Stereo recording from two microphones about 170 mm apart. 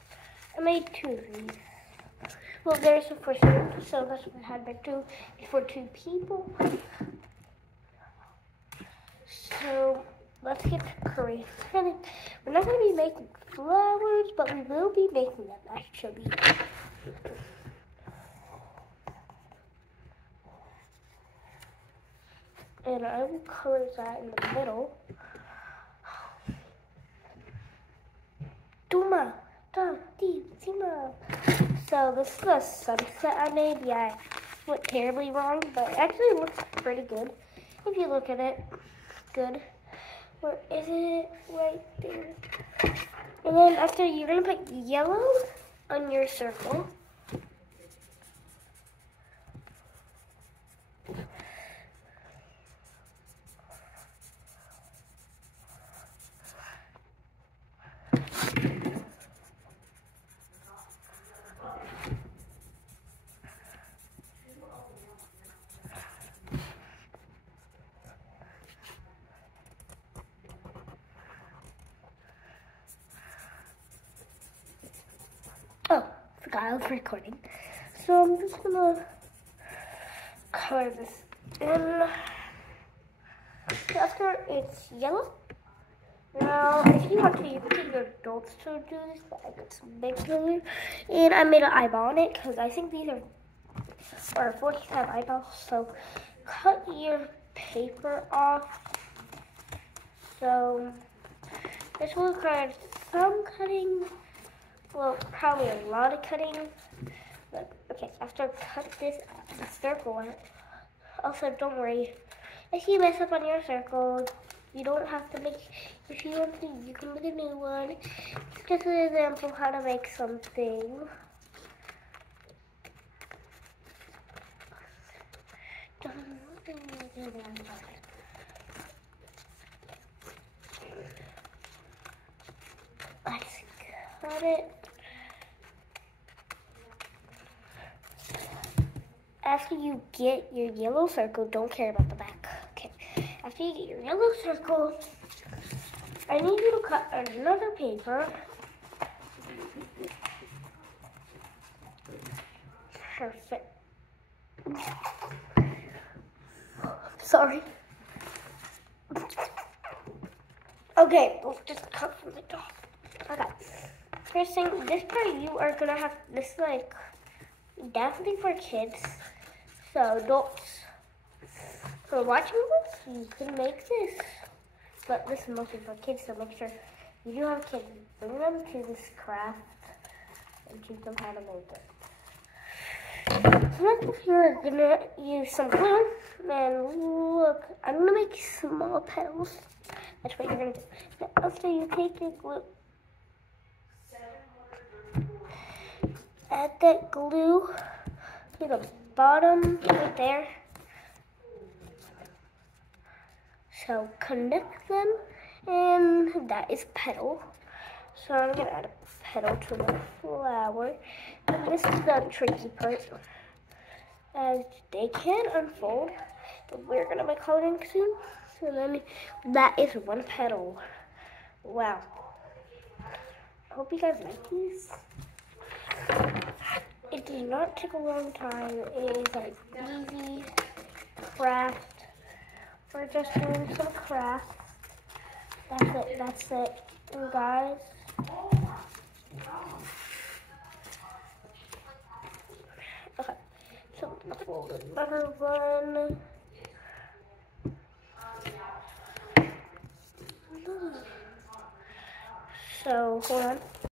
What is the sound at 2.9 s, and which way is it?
A woman's voice, centre (ahead or behind).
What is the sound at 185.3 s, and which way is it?
A woman's voice, 5° right (ahead or behind).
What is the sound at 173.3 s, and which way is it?
A woman's voice, 10° right (ahead or behind).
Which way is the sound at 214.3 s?
5° left (ahead or behind).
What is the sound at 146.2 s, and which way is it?
Speech, 5° right (ahead or behind).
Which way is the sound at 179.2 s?
10° right (ahead or behind).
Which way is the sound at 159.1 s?
Centre (ahead or behind).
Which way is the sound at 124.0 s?
Centre (ahead or behind).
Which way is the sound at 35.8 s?
10° left (ahead or behind).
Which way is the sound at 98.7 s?
25° right (ahead or behind).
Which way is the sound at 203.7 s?
Centre (ahead or behind).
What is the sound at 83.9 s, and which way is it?
Speech, 10° left (ahead or behind).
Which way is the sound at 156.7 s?
15° right (ahead or behind).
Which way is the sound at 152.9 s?
Centre (ahead or behind).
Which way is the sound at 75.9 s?
5° right (ahead or behind).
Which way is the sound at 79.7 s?
10° right (ahead or behind).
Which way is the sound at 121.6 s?
5° left (ahead or behind).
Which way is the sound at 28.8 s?
Centre (ahead or behind).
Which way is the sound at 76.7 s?
5° right (ahead or behind).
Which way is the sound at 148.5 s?
25° right (ahead or behind).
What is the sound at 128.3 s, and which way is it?
Crushing, centre (ahead or behind).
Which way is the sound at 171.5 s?
Centre (ahead or behind).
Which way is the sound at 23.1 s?
5° left (ahead or behind).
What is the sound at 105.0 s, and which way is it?
A woman's voice, centre (ahead or behind).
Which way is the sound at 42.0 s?
60° left (ahead or behind).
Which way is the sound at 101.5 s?
25° right (ahead or behind).